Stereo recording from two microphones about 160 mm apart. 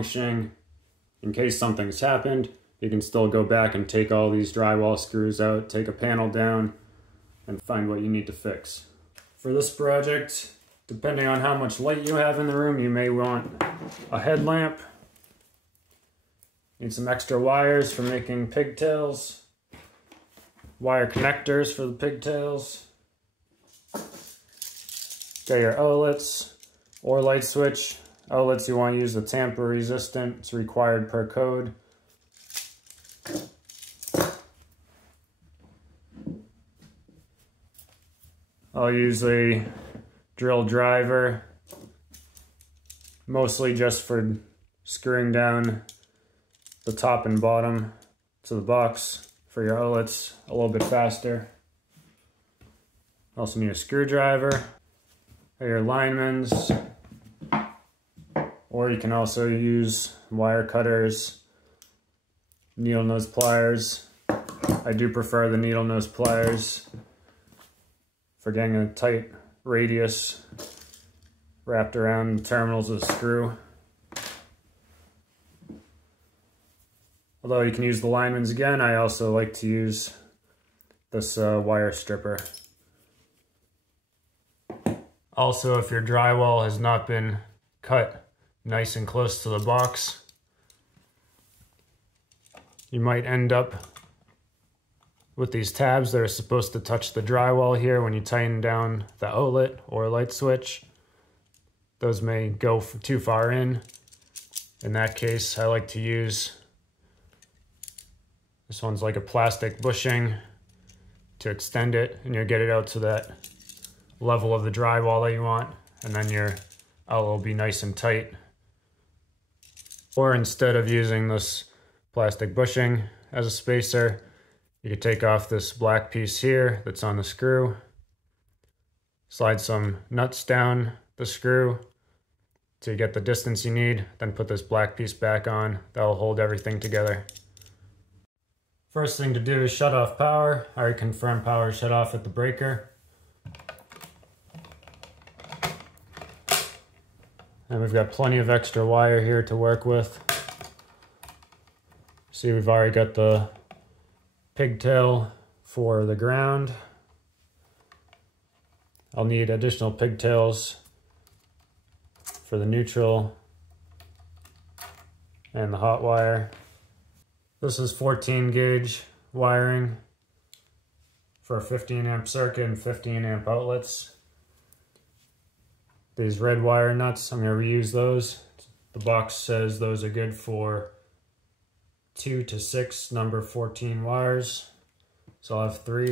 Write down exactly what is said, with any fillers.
In case something's happened, you can still go back and take all these drywall screws out, take a panel down, and find what you need to fix. For this project, depending on how much light you have in the room, you may want a headlamp. Need some extra wires for making pigtails, wire connectors for the pigtails. Got your outlets or light switch. Outlets you want to use the tamper resistant, it's required per code. I'll use a drill driver, mostly just for screwing down the top and bottom to the box for your outlets a little bit faster. Also need a screwdriver, your linemen's, or you can also use wire cutters, needle nose pliers. I do prefer the needle nose pliers for getting a tight radius wrapped around the terminals of the screw. Although you can use the linemen's again, I also like to use this uh, wire stripper. Also, if your drywall has not been cut nice and close to the box, you might end up with these tabs that are supposed to touch the drywall here when you tighten down the outlet or light switch. Those may go too far in. In that case, I like to use, this one's like a plastic bushing to extend it, and you'll get it out to that level of the drywall that you want, and then your outlet will be nice and tight. Or instead of using this plastic bushing as a spacer, you could take off this black piece here that's on the screw, slide some nuts down the screw to get the distance you need, then put this black piece back on. That'll hold everything together. First thing to do is shut off power. I already confirmed power shut off at the breaker. And we've got plenty of extra wire here to work with. See, we've already got the pigtail for the ground. I'll need additional pigtails for the neutral and the hot wire. This is fourteen gauge wiring for a fifteen amp circuit and fifteen amp outlets. These red wire nuts, I'm going to reuse those. The box says those are good for two to six number fourteen wires. So I'll have three.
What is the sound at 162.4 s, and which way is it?
Speech, 30° right (ahead or behind).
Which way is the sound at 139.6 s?
35° right (ahead or behind).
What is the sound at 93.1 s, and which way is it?
Speech, centre (ahead or behind).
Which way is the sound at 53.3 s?
15° right (ahead or behind).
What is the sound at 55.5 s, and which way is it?
Speech, 15° right (ahead or behind).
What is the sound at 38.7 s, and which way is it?
Speech, 15° right (ahead or behind).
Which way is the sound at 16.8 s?
25° right (ahead or behind).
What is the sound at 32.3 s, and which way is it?
Scissors, 5° right (ahead or behind).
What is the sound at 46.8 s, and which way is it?
Speech, 15° right (ahead or behind).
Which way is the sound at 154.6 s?
35° right (ahead or behind).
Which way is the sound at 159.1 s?
30° right (ahead or behind).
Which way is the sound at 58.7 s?
25° right (ahead or behind).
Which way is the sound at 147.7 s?
30° right (ahead or behind).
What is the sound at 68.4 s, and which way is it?
Speech, 15° right (ahead or behind).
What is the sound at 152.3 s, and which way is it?
Speech, 35° right (ahead or behind).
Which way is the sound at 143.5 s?
10° left (ahead or behind).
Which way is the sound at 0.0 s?
30° right (ahead or behind).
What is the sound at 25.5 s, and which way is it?
Speech, 20° right (ahead or behind).